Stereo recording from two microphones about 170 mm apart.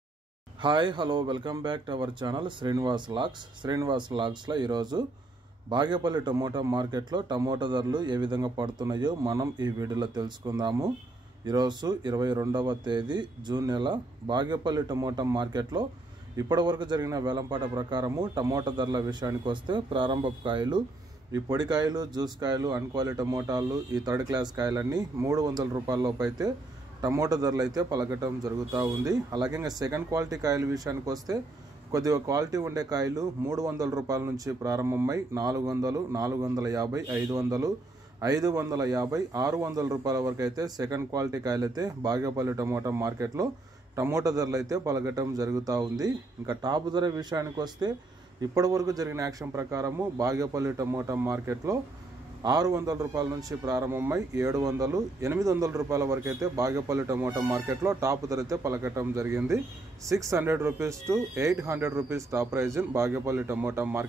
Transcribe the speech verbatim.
Hi hello welcome back to our channel Srinivas vlogs Srinivas వ్లాగ్స్లో ఈరోజు Bagepalli tomato మార్కెట్లో tomato ధరలు ఏ విధంగా పడుతున్నాయో మనం ఈ వీడియోలో తెలుసుకుందాము। ఈరోజు ఇరవై రెండవ తేదీ జూన్ నెల బాగేపల్లి టమోటా మార్కెట్లో ఇప్పటివరకు జరిగిన వేలంపాట ప్రకారము టమోటా ధరల విషయానికి వస్తే ప్రారంభ కాయలు ఈ పొడి కాయలు జ్యూస్ కాయలు అన్క్వాలిటీ టమోటాలు ఈ థర్డ్ క్లాస్ కాయలన్నీ మూడు వందల రూపాయల లోపు అయితే టమోటా ధరలు అయితే పలకటం జరుగుతూ ఉంది। అలాగే ఇంకా సెకండ్ క్వాలిటీ కాయల విషయానికి వస్తే కొద్దిగా క్వాలిటీ ఉండే కాయలు మూడు వందల రూపాయల నుంచి ప్రారంభమై నాలుగు వందలు నాలుగు వందల యాభై ఐదు వందలు ఐదు వందల యాభై ఆరు వందల రూపాయల వరకు అయితే సెకండ్ క్వాలిటీ కాయలు అయితే బాగేపల్లి టమోటా మార్కెట్లో టమోటా ధరలు అయితే పలకటం జరుగుతూ ఉంది। ఇంకా టాప్ ధర విషయానికి వస్తే ఇప్పటి వరకు జరిగిన యాక్షన్ ప్రకారము బాగేపల్లి టమోటా మార్కెట్లో ఆరు వందల రూపాయల నుంచి ప్రారంభమై ఏడు వందలు ఎనిమిది వందల రూపాయల వరకు అయితే బాగేపల్లి టమోటా మార్కెట్లో టాప్ ధర అయితే పలకటం జరిగింది। Six hundred rupees to eight hundred rupees top praise in Bagepalli tomato market.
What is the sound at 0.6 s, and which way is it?
A man's voice, 30° right (ahead or behind).